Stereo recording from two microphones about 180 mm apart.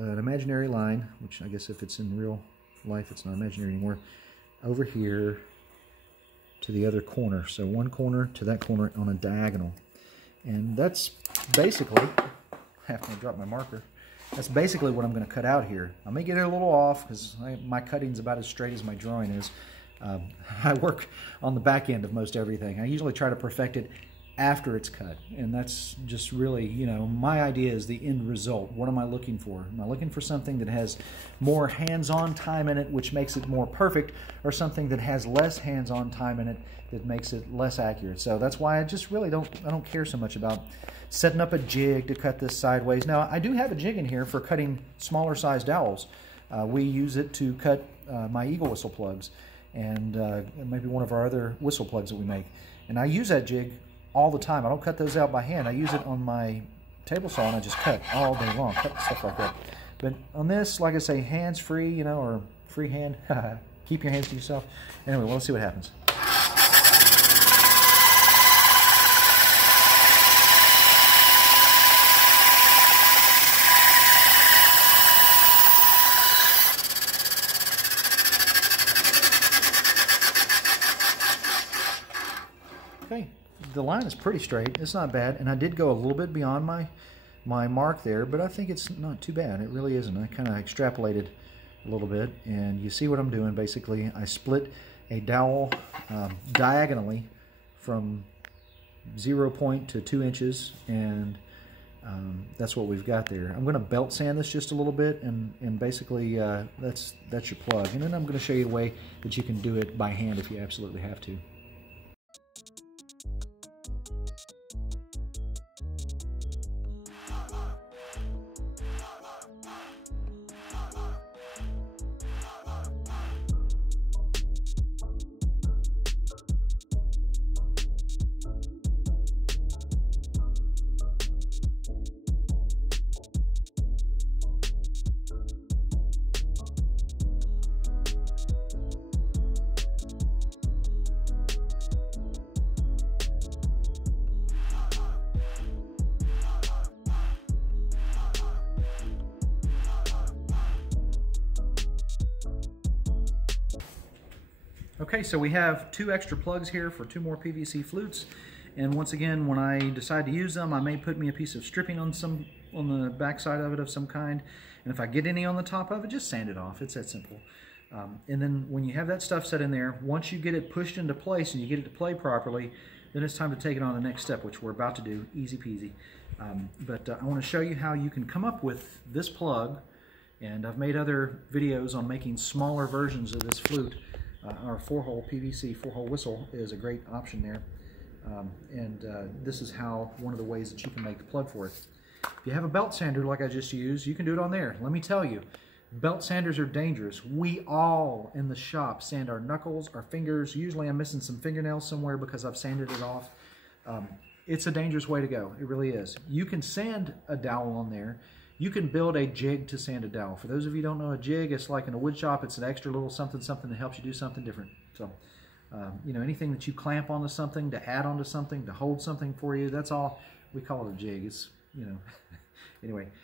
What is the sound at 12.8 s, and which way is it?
Speech, 25° right (ahead or behind).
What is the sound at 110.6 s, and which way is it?
Speech, 20° right (ahead or behind).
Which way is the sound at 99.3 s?
15° right (ahead or behind).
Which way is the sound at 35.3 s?
35° right (ahead or behind).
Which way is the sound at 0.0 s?
30° right (ahead or behind).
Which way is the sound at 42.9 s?
30° right (ahead or behind).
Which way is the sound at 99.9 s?
30° right (ahead or behind).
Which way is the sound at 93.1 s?
20° right (ahead or behind).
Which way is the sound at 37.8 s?
15° right (ahead or behind).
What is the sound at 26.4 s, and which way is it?
Speech, 15° right (ahead or behind).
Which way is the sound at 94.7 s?
90° right.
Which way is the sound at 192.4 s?
5° right (ahead or behind).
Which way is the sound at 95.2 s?
25° right (ahead or behind).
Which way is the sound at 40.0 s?
15° right (ahead or behind).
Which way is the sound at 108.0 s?
25° right (ahead or behind).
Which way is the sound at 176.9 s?
5° right (ahead or behind).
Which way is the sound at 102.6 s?
25° right (ahead or behind).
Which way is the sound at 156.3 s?
Centre (ahead or behind).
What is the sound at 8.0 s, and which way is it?
Speech, 40° right (ahead or behind).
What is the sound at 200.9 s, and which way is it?
Speech, 5° right (ahead or behind).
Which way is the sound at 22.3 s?
20° right (ahead or behind).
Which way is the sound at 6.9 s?
20° right (ahead or behind).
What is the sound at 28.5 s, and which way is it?
Speech, 20° right (ahead or behind).